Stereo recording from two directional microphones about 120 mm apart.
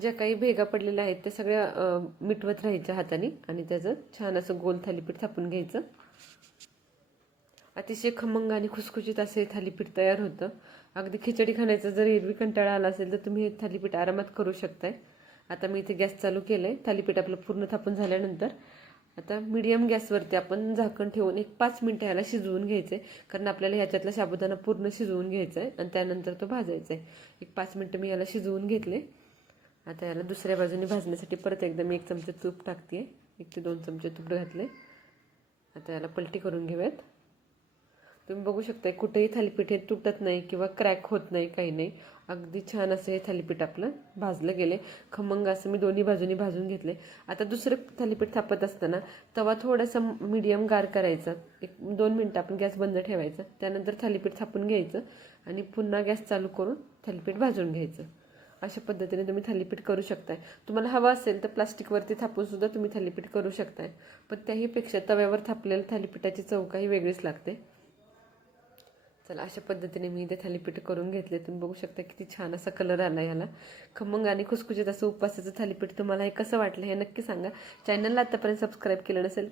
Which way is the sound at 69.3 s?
35° right (ahead or behind).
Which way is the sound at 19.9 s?
30° right (ahead or behind).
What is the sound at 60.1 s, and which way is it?
Speech, 30° right (ahead or behind).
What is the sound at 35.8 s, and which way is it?
A woman's voice, 30° right (ahead or behind).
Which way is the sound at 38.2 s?
30° right (ahead or behind).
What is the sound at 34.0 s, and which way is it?
A woman's voice, 35° right (ahead or behind).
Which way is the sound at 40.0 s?
30° right (ahead or behind).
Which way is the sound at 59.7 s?
25° right (ahead or behind).